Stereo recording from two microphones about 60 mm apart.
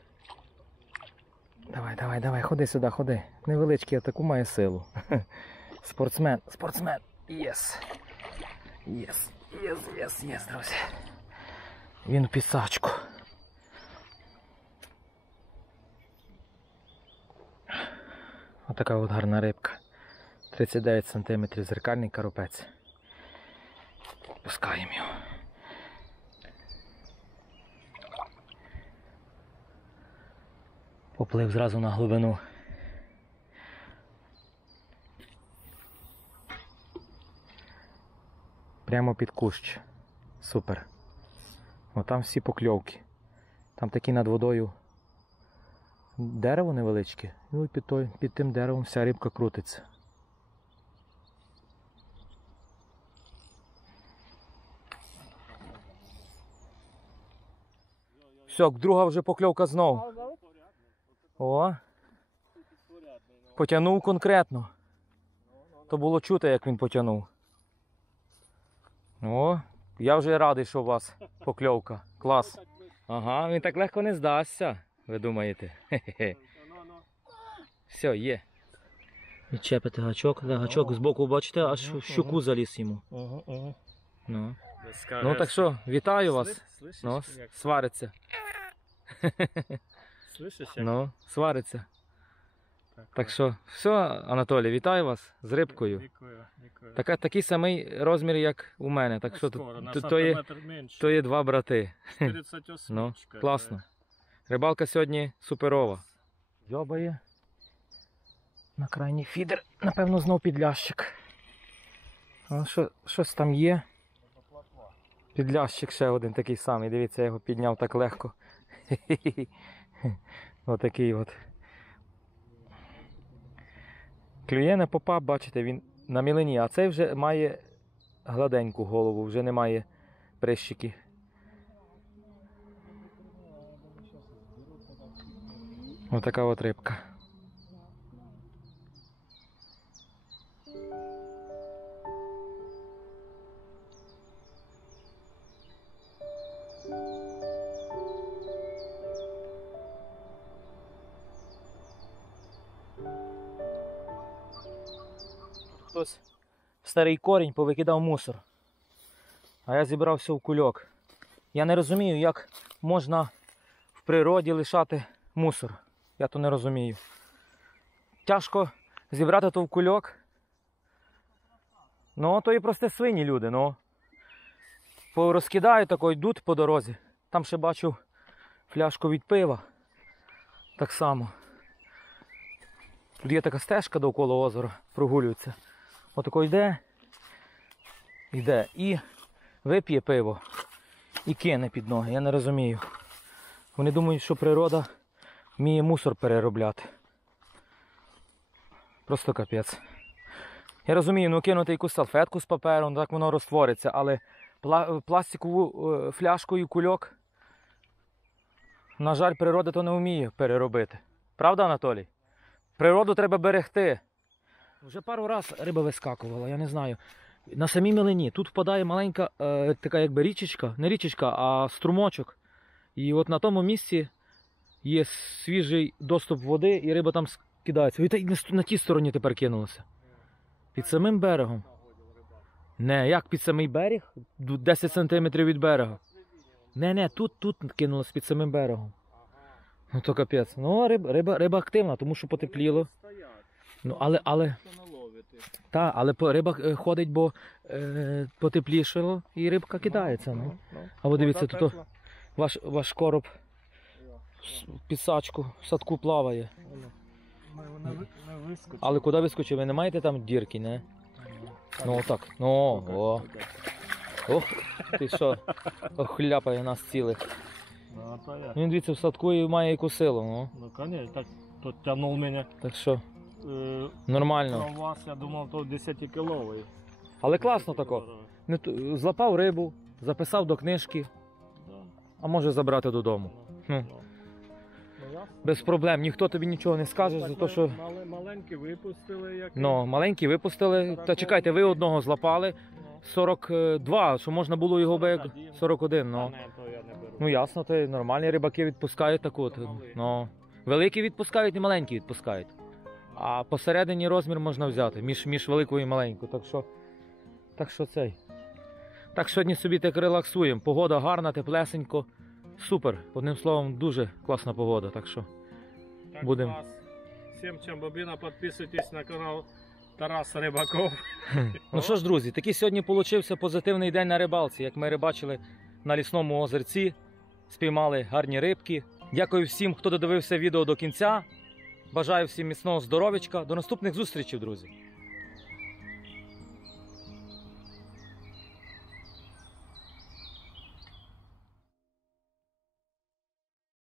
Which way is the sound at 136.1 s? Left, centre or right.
Centre.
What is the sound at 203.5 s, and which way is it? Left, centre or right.
A man's voice, right.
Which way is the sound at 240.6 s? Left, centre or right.
Right.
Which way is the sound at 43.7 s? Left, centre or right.
Right.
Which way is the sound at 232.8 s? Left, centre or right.
Right.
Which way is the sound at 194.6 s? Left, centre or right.
Centre.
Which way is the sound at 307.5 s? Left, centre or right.
Right.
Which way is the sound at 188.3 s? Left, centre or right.
Centre.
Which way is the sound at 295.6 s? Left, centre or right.
Right.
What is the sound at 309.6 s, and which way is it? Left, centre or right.
Speech, centre.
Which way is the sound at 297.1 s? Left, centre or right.
Right.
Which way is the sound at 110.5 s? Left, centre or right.
Centre.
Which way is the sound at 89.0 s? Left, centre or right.
Centre.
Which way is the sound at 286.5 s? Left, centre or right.
Right.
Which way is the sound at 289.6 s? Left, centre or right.
Right.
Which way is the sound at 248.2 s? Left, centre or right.
Centre.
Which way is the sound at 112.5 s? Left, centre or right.
Right.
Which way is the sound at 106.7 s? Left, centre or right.
Centre.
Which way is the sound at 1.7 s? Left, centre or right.
Centre.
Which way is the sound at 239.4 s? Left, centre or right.
Centre.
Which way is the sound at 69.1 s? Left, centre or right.
Centre.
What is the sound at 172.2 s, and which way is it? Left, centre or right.
Speech, right.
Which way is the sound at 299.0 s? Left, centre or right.
Centre.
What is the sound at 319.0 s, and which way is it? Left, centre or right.
Speech, centre.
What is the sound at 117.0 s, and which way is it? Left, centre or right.
Speech, centre.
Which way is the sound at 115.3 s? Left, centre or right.
Centre.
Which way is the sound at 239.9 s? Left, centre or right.
Centre.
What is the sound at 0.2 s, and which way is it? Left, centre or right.
Rowboat, centre.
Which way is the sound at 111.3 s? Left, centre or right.
Left.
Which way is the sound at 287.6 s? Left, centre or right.
Centre.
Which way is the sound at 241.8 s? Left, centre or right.
Left.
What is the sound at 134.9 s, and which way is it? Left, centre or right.
Insect, left.